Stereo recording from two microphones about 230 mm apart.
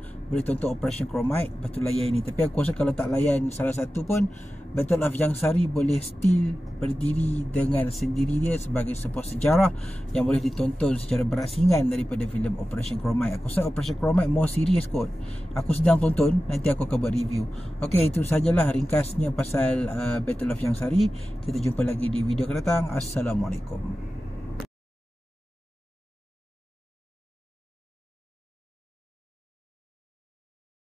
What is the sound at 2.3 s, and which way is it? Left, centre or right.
Speech, centre.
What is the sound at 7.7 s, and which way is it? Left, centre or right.
Speech, centre.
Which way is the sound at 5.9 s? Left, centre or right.
Left.